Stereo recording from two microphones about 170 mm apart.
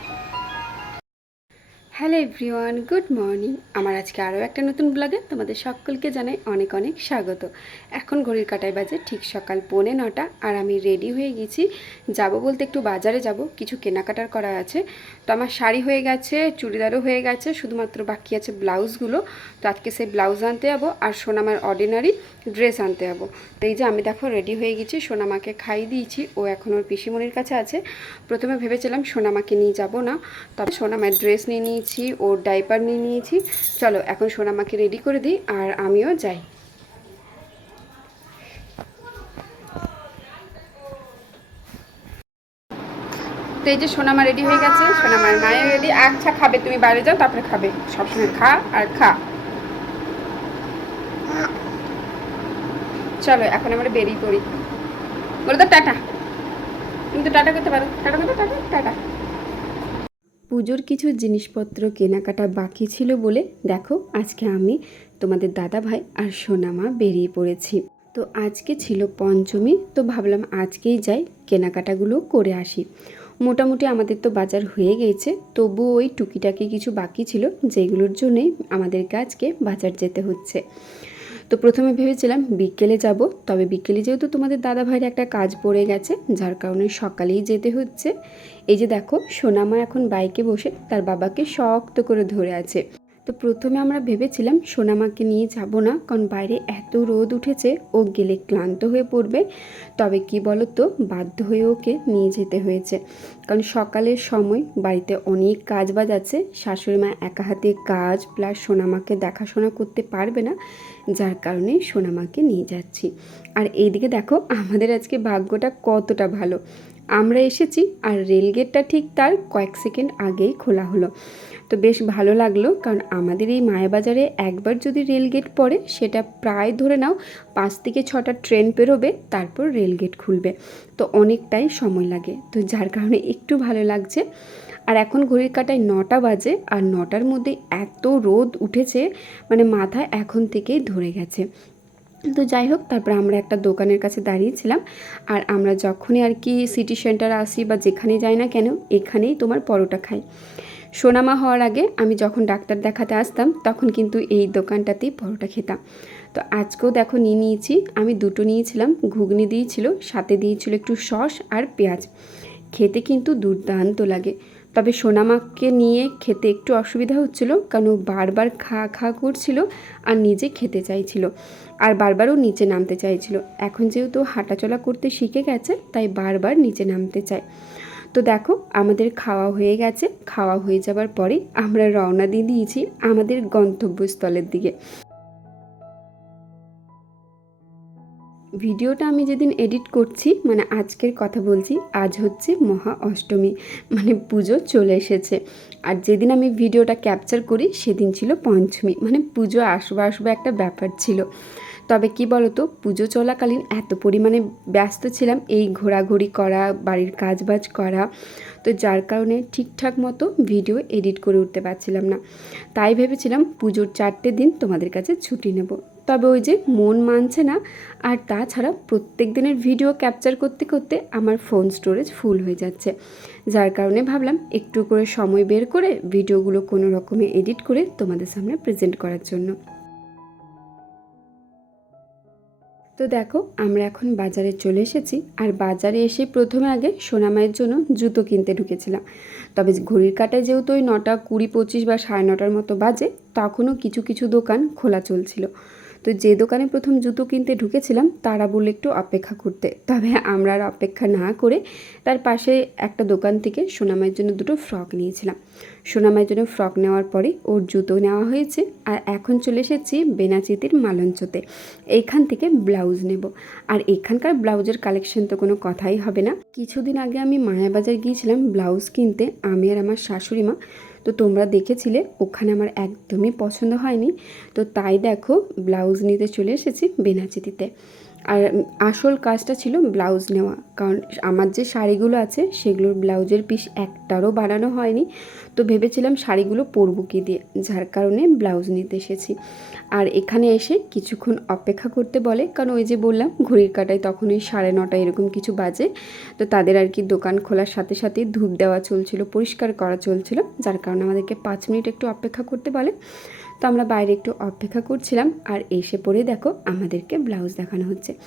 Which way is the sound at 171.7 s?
15° right (ahead or behind).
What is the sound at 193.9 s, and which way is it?
A woman's voice, centre (ahead or behind).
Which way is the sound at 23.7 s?
5° left (ahead or behind).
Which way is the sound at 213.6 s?
5° right (ahead or behind).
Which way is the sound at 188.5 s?
10° right (ahead or behind).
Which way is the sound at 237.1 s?
10° right (ahead or behind).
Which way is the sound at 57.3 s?
Centre (ahead or behind).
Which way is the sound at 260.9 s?
15° right (ahead or behind).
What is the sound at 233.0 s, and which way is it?
Speech, 10° right (ahead or behind).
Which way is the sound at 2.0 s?
5° left (ahead or behind).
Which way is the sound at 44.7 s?
25° left (ahead or behind).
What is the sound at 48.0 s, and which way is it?
Speech, centre (ahead or behind).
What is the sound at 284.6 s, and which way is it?
A woman's voice, 10° right (ahead or behind).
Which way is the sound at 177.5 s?
Centre (ahead or behind).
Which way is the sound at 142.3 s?
10° right (ahead or behind).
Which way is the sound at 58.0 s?
15° right (ahead or behind).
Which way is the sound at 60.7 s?
5° right (ahead or behind).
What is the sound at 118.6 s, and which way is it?
A woman's voice, 5° right (ahead or behind).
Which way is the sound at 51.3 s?
20° left (ahead or behind).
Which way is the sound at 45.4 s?
Centre (ahead or behind).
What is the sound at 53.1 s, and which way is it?
Speech, 5° right (ahead or behind).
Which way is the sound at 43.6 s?
Centre (ahead or behind).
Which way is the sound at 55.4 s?
5° right (ahead or behind).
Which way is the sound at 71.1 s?
5° right (ahead or behind).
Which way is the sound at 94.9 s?
10° right (ahead or behind).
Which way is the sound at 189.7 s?
10° right (ahead or behind).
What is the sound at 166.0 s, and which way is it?
A woman's voice, 10° right (ahead or behind).